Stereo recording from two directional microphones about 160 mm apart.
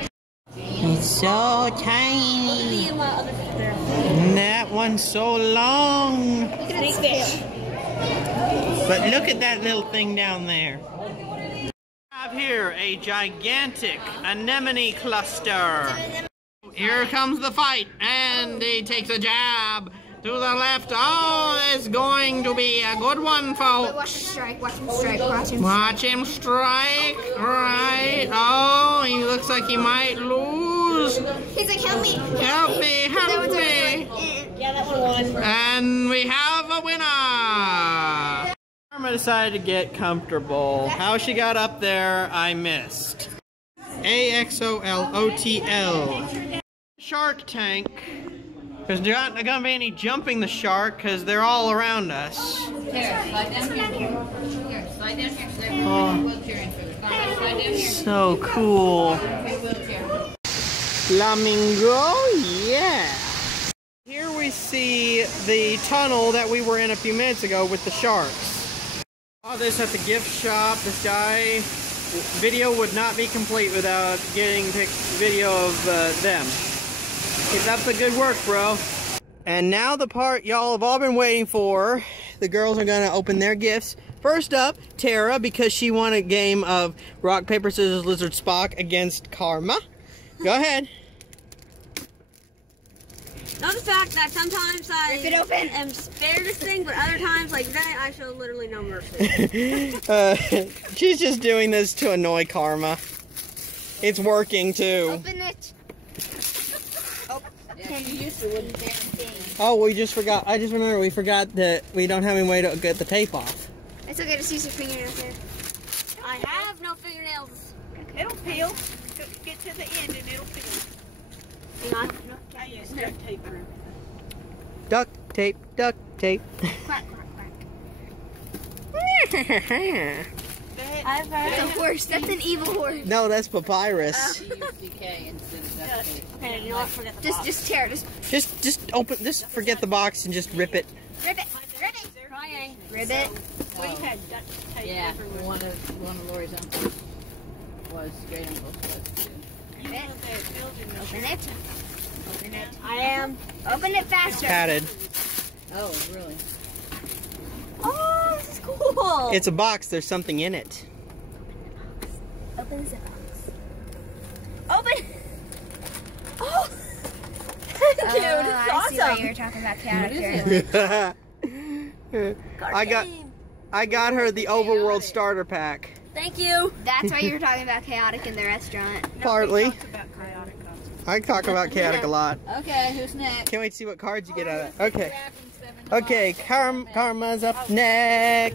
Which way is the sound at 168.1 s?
65° right (ahead or behind).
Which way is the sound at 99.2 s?
5° right (ahead or behind).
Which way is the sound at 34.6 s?
45° right (ahead or behind).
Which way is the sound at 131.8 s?
55° right (ahead or behind).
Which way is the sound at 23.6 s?
5° left (ahead or behind).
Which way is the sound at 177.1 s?
65° right (ahead or behind).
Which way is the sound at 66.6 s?
40° left (ahead or behind).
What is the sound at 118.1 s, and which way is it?
Speech, 50° left (ahead or behind).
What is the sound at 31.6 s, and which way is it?
A woman's voice, 20° right (ahead or behind).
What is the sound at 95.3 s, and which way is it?
Speech, 40° right (ahead or behind).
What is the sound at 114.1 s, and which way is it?
Speech, 35° right (ahead or behind).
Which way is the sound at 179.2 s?
25° right (ahead or behind).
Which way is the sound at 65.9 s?
25° left (ahead or behind).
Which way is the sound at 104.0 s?
10° right (ahead or behind).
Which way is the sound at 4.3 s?
15° right (ahead or behind).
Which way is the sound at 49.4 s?
Centre (ahead or behind).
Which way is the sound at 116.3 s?
20° right (ahead or behind).